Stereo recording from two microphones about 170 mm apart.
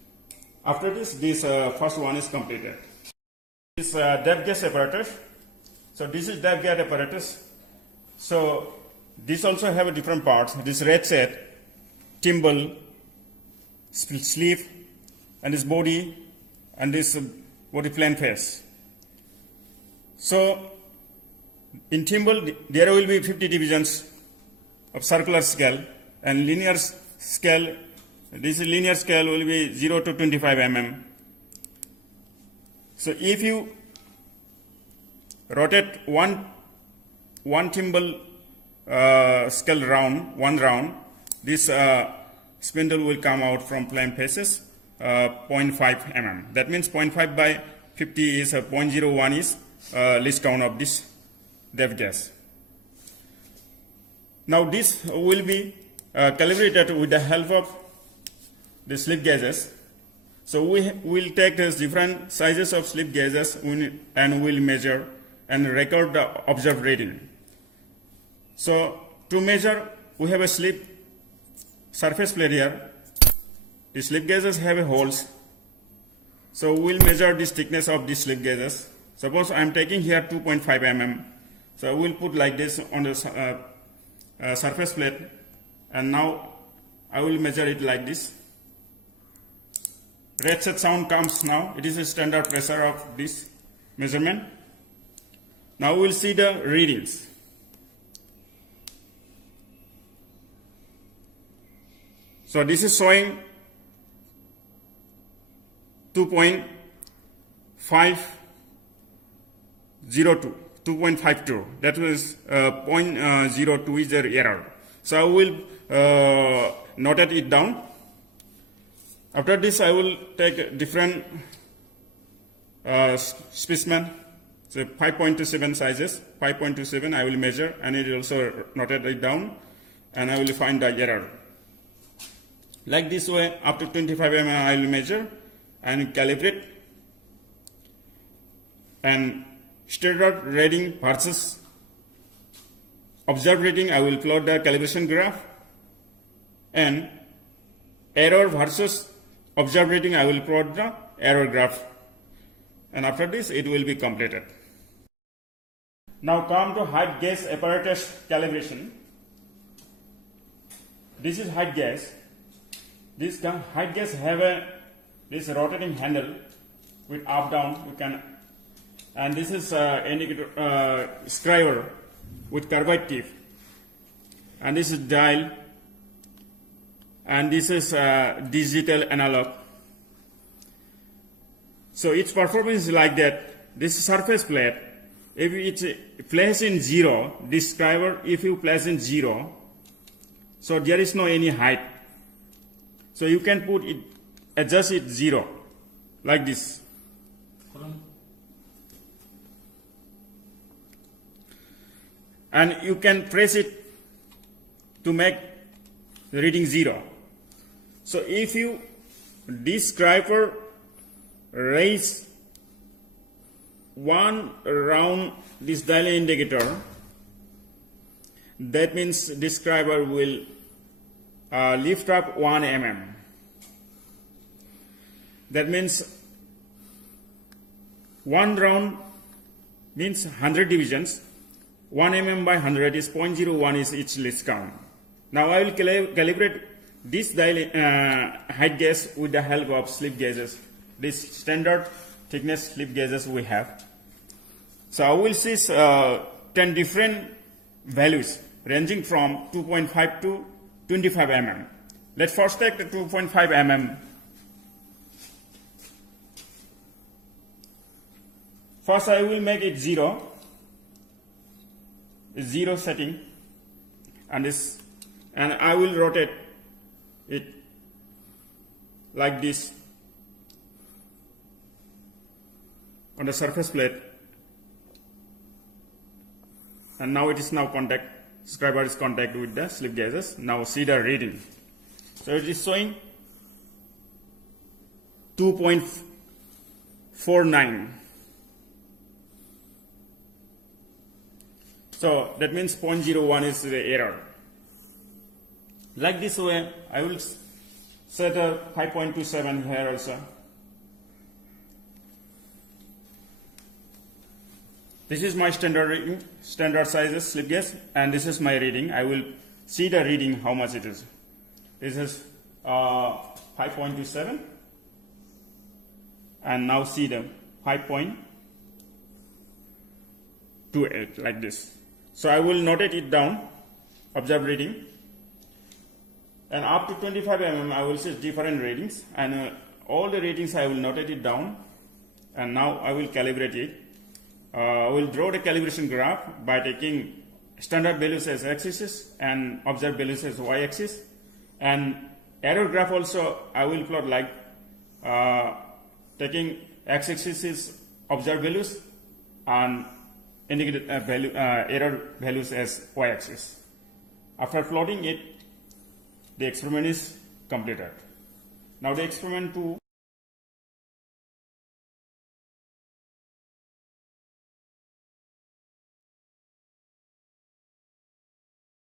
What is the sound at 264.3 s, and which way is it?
A man's voice, 65° right (ahead or behind).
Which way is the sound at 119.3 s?
90° right.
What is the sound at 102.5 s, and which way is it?
A man's voice, 90° right.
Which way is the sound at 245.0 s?
50° right (ahead or behind).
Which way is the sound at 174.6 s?
60° right (ahead or behind).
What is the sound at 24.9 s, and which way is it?
A man's voice, 70° right (ahead or behind).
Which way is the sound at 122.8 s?
90° right.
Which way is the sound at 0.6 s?
40° right (ahead or behind).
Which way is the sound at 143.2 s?
90° right.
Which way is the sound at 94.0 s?
65° right (ahead or behind).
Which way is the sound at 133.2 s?
75° right (ahead or behind).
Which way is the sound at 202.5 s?
80° right.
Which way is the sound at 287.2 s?
65° right (ahead or behind).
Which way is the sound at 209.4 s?
55° right (ahead or behind).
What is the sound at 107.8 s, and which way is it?
A man's voice, 90° right.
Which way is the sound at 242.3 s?
50° right (ahead or behind).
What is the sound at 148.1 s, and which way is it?
A man's voice, 90° right.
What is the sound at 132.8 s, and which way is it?
Speech, 85° right.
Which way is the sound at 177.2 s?
65° right (ahead or behind).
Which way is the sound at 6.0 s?
55° right (ahead or behind).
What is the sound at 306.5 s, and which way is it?
A man's voice, 70° right (ahead or behind).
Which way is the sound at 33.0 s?
55° right (ahead or behind).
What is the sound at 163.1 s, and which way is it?
Speech, 35° right (ahead or behind).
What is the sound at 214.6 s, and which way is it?
A man's voice, 65° right (ahead or behind).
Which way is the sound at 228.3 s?
70° right (ahead or behind).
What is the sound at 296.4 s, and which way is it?
Speech, 70° right (ahead or behind).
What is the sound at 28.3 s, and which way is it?
A man's voice, 50° right (ahead or behind).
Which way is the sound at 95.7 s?
65° right (ahead or behind).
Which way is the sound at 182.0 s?
65° right (ahead or behind).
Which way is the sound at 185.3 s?
70° right (ahead or behind).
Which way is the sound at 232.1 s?
65° right (ahead or behind).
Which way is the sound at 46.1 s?
85° right.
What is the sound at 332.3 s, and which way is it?
Speech, 65° right (ahead or behind).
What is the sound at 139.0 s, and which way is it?
A man's voice, 90° right.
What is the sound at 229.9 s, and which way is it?
A man's voice, 70° right (ahead or behind).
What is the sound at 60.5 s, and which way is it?
A man's voice, 80° right.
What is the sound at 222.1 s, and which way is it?
A man's voice, 65° right (ahead or behind).